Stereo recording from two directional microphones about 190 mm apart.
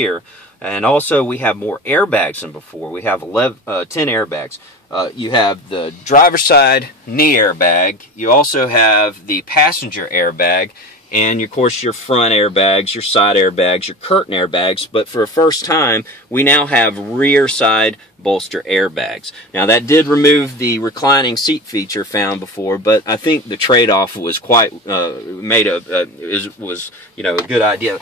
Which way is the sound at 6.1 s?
50° left (ahead or behind).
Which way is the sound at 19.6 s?
15° left (ahead or behind).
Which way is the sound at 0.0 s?
5° left (ahead or behind).